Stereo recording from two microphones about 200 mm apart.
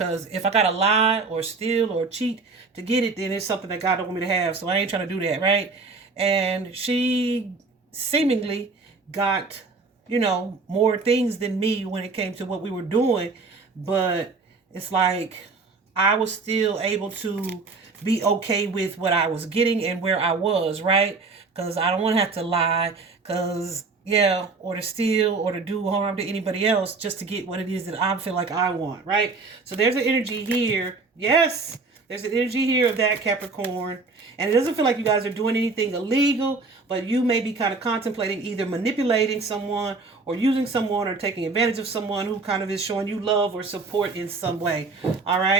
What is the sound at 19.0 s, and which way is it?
Speech, 30° right (ahead or behind).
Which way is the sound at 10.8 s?
30° right (ahead or behind).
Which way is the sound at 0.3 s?
30° right (ahead or behind).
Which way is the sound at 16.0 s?
30° right (ahead or behind).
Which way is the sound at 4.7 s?
30° right (ahead or behind).